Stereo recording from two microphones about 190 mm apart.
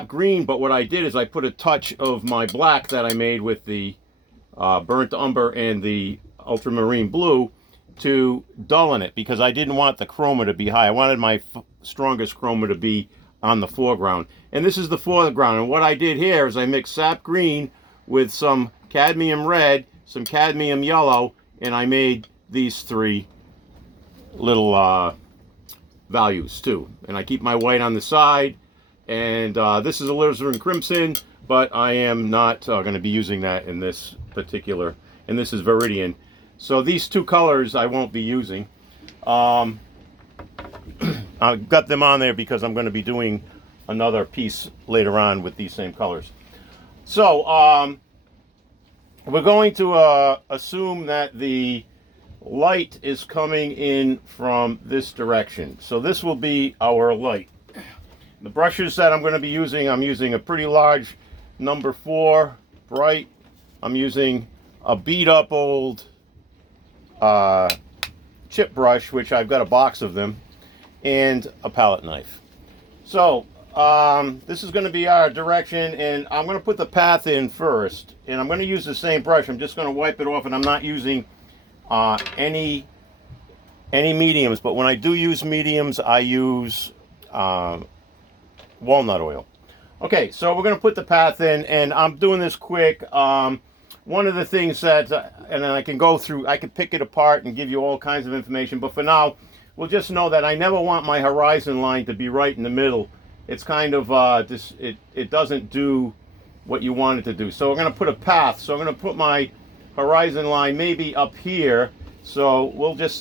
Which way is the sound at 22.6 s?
20° right (ahead or behind).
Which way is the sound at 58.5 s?
10° right (ahead or behind).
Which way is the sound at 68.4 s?
20° right (ahead or behind).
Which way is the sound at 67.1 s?
20° right (ahead or behind).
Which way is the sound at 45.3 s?
15° right (ahead or behind).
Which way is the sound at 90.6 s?
15° right (ahead or behind).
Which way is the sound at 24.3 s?
25° right (ahead or behind).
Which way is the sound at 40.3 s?
5° right (ahead or behind).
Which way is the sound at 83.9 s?
15° right (ahead or behind).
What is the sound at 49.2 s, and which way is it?
Speech, 15° right (ahead or behind).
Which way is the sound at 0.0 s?
20° right (ahead or behind).